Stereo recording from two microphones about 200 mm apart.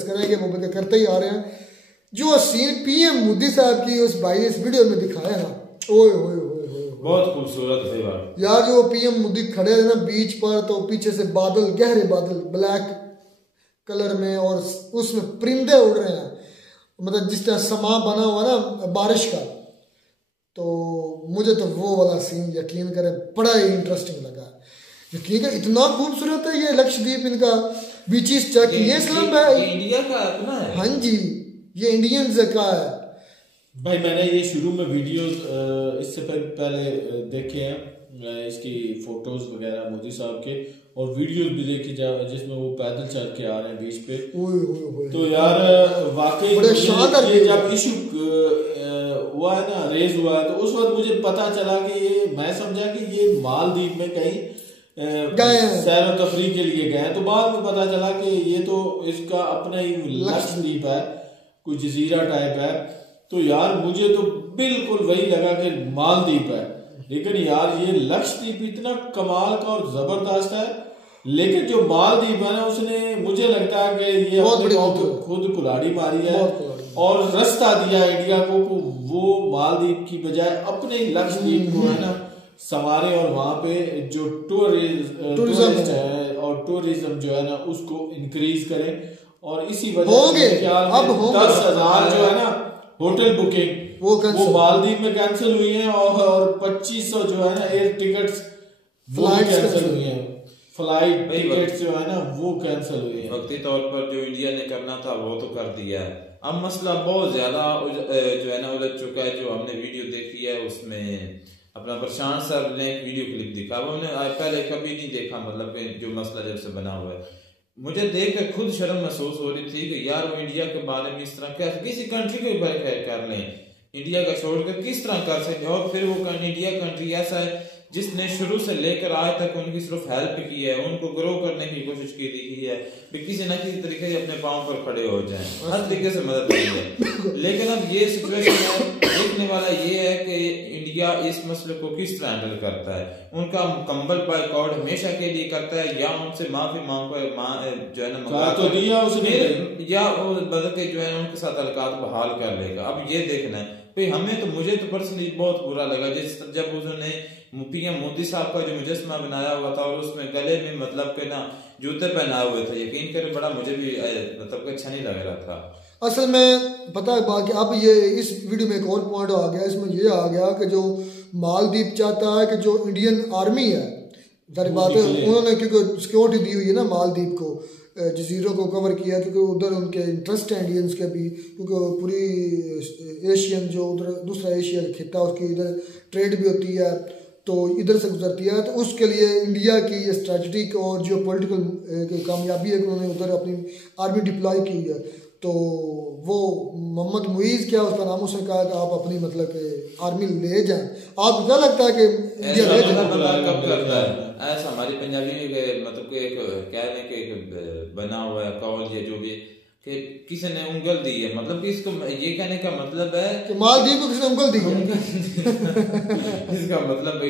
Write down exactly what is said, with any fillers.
करेंगे वो करते ही आ रहे हैं। जो सीन पीएम मोदी साहब की उस भाई ने इस वीडियो में दिखाया ना, ओए ओए ओए बहुत खूबसूरत है यार। जो पीएम मोदी खड़े थे ना बीच पर, तो पीछे से बादल, गहरे बादल ब्लैक कलर में, और उसमें परिंदे उड़ रहे हैं, मतलब जिस तरह समा बना हुआ ना बारिश का। तो मुझे तो वो वाला सीन यकीन करें बड़ा ही इंटरेस्टिंग लगा। यकीन है इतना खूबसूरत है ये लक्षद्वीप, इनका बीचीज चेक, ये स्लम है, इंडिया का अपना है। हाँ जी, ये इंडियंस का है भाई। मैंने ये शुरू में वीडियोस इससे पहले देखे हैं, इसकी फोटोज वगैरह मोदी साहब के, और वीडियोस भी देखी जा जिसमें वो पैदल चल के आ रहे हैं बीच पे। ओए ओए ओए, तो यार वाकई ये जब इशू हुआ है ना, रेज हुआ है, तो उस वक्त मुझे पता चला कि ये, मैं समझा कि ये मालदीव में कहीं सैर व तफरीह के लिए गए, तो बाद में पता चला कि ये तो इसका अपना ही लक्षद्वीप है, कोई जजीरा टाइप है। तो यार मुझे तो बिल्कुल वही लगा कि मालदीप है, लेकिन यार ये लक्षद्वीप इतना कमाल का और जबरदस्त है। लेकिन जो मालदीप है ना, उसने मुझे लगता है कि ये खुद कुल्हाड़ी मारी है और रास्ता दिया इंडिया को, वो मालदीप की बजाय अपने लक्षद्वीप को है ना संवारे, और वहां पे जो टूरिज्म है और टूरिज्म जो है ना उसको इंक्रीज करें। और इसी वजह से दस हजार जो है ना होटल बुकिंग वो, वो मालदीव में कैंसिल हुई है, और पच्चीस सौ जो है ना एयर टिकट्स फ्लाइट कैंसिल हुई है, फ्लाइट टिकट्स जो है ना वो कैंसिल हुई है। वक्ती तौर पर जो इंडिया ने करना था वो तो कर दिया है। अब मसला बहुत ज्यादा जो है ना उलझ चुका है। जो हमने वीडियो देखी है उसमें अपना प्रशांत साहब ने एक वीडियो क्लिप दिखा, वो हमने पहले कभी नहीं देखा, मतलब जो मसला जब से बना हुआ है। मुझे देख कर खुद शर्म महसूस हो रही थी कि यार वो इंडिया के बारे में इस तरह क्या किसी कंट्री के बारे कर लें, इंडिया का छोड़कर किस तरह कर सकते। और फिर वो इंडिया कंट्री ऐसा है जिसने शुरू से लेकर आज तक उनकी सिर्फ हेल्प की है, उनको ग्रो करने की कोशिश की दी है कि किसी न किसी तरीके से अपने पांव पर खड़े हो जाएं, हर तरीके से मदद की है। लेकिन अब ये सिचुएशन है, देखने वाला ये है कि इंडिया इस मसले को किस तरह हैंडल करता है। उनका मुकम्मल बायकॉट हमेशा के लिए करता है, या उनसे माफी मांग जो है ना तो दिया उसने, या बदल के जो है उनके साथ अलकात बहाल कर लेगा। अब ये देखना है भाई हमें। तो मुझे तो पर्सनली बहुत बुरा लगा जिस जब उन्होंने पीएम मोदी साहब का जो मुजस्समा बनाया हुआ था, और उसमें गले में मतलब के ना जूते पहनाए हुए थे, यकीन करें बड़ा मुझे भी मतलब अच्छा नहीं लग रहा था। असल में पता है बाकी अब ये इस वीडियो में एक और पॉइंट आ गया, इसमें ये आ गया कि जो मालदीप चाहता है कि जो इंडियन आर्मी है, जारी बात है उन्होंने क्योंकि सिक्योरिटी दी हुई है ना मालदीप को, जजीरों को कवर किया, क्योंकि उधर उनके इंटरेस्ट है इंडियंस के भी, क्योंकि पूरी एशियन जो उधर दूसरा एशिया खिता उसकी इधर ट्रेड भी होती है, तो इधर से गुजरती है। तो उसके लिए इंडिया की ये स्ट्रेटजिक और जियो पॉलिटिकल कामयाबी है कि उन्होंने उधर अपनी आर्मी डिप्लॉय की है। तो वो मोहम्मद मुईज़ क्या उसका नाम, उसने कहा कि आप अपनी मतलब कि आर्मी ले जाएं। आपको क्या लगता है कि इंडिया ले जाए? ऐसा हमारी पंजाबी में मतलब कि एक क्या है कि एक बना हुआ है कौल या जो भी कि किसी ने उंगल दी है, मतलब कि इसको ये कहने का मतलब है कि मालदीव को किसी ने उंगल दी है। इसका मतलब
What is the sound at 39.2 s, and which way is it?
Speech, 30° right (ahead or behind).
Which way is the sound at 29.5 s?
20° left (ahead or behind).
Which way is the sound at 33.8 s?
25° right (ahead or behind).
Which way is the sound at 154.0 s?
15° left (ahead or behind).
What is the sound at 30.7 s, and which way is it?
A man's voice, 5° right (ahead or behind).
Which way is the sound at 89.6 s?
25° right (ahead or behind).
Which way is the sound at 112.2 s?
15° left (ahead or behind).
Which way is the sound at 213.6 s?
5° right (ahead or behind).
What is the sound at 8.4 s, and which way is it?
A man's voice, 5° right (ahead or behind).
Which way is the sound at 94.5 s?
25° right (ahead or behind).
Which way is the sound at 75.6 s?
25° right (ahead or behind).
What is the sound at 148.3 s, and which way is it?
A man's voice, 30° right (ahead or behind).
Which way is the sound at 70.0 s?
25° right (ahead or behind).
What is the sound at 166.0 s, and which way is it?
A man's voice, 5° right (ahead or behind).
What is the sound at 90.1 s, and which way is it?
A man's voice, 5° right (ahead or behind).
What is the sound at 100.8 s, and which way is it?
Speech, 30° right (ahead or behind).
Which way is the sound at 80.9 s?
25° right (ahead or behind).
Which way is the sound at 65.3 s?
25° right (ahead or behind).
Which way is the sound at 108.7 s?
15° left (ahead or behind).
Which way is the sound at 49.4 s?
25° right (ahead or behind).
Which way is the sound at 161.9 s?
15° left (ahead or behind).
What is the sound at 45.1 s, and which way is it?
A man's voice, 25° right (ahead or behind).